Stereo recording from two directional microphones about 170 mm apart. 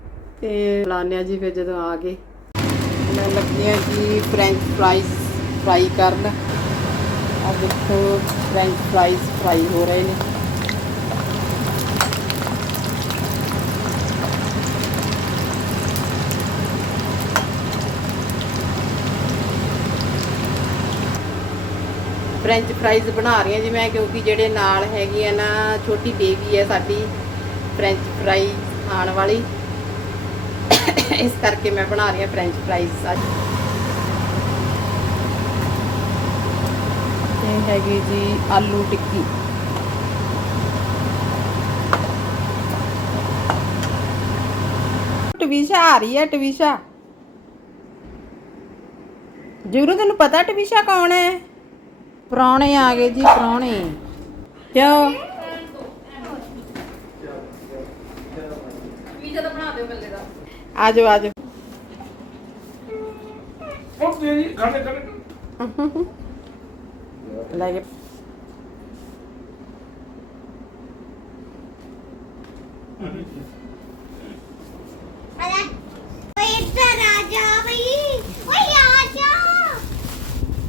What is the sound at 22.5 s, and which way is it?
A woman's voice, 5° right (ahead or behind).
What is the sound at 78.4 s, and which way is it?
Children playing, 35° left (ahead or behind).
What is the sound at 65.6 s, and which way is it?
Speech, 10° right (ahead or behind).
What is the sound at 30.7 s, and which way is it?
A woman's voice, 5° right (ahead or behind).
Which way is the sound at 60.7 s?
5° left (ahead or behind).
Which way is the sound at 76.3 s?
45° left (ahead or behind).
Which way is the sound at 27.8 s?
5° right (ahead or behind).